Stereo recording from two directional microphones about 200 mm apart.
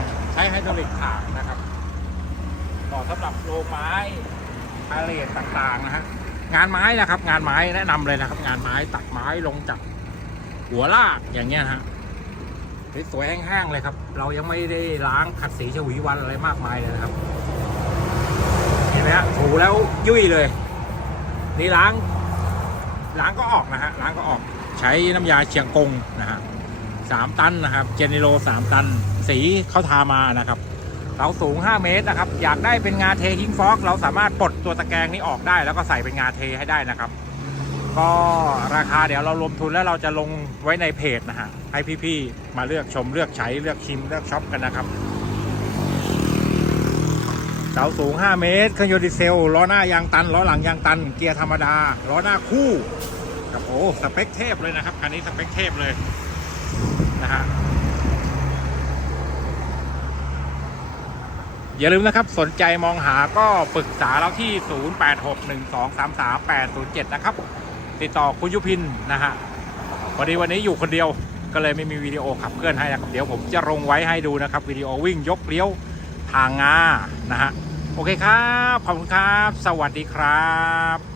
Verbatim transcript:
ใช้ไฮดรอลิกถ่างนะครับเหมาะสำหรับโลไม้พาเลทต่างๆนะฮะงานไม้นะครับงานไม้แนะนำเลยนะครับงานไม้ตัดไม้ลงจากหัวลากอย่างเงี้ยฮะสวยๆแห้งๆเลยครับเรายังไม่ได้ล้างขัดสีฉวีวันอะไรมากมายเลยนะครับเห็นไหมฮะถูแล้วยุ่ยเลยนี่ล้างล้างก็ออกนะฮะล้างก็ออกใช้น้ำยาเชียงกงนะฮะสามตันนะครับเจนิโรสามตันสีเขาทามานะครับเราสูงห้าเมตรนะครับอยากได้เป็นงาเทคิงฟอกเราสามารถปลดตัวตะแกรงนี้ออกได้แล้วก็ใส่เป็นงาเทให้ได้นะครับก็ราคาเดี๋ยวเรารวมทุนแล้วเราจะลงไว้ในเพจนะฮะให้พี่ๆมาเลือกชมเลือกใช้เลือกชิมเลือกช็อปกันนะครับเสาสูงห้าเมตรเครื่องยนต์ดีเซลล้อหน้ายางตันล้อหลังยางตันเกียร์ธรรมดาล้อหน้าคู่กับโอ้สเปคเทพเลยนะครับคันนี้สเปคเทพเลยนะฮะอย่าลืมนะครับสนใจมองหาก็ปรึกษาเราที่ศูนย์ แปด หก หนึ่ง สอง สาม สาม แปด ศูนย์ เจ็ดนะครับติดต่อคุณยุพินนะฮะพอดีวันนี้อยู่คนเดียวก็เลยไม่มีวิดีโอขับเคลื่อนให้นะครับเดี๋ยวผมจะลงไว้ให้ดูนะครับวิดีโอวิ่งยกเลี้ยวทางงานะฮะโอเคครับขอบคุณครับสวัสดีครับ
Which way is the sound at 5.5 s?
15° left (ahead or behind).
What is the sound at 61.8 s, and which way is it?
Speech, centre (ahead or behind).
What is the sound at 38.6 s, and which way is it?
Speech, 10° left (ahead or behind).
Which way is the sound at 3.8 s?
Centre (ahead or behind).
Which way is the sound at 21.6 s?
15° left (ahead or behind).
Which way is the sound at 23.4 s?
15° left (ahead or behind).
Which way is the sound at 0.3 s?
20° left (ahead or behind).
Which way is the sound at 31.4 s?
15° left (ahead or behind).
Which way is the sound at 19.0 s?
15° left (ahead or behind).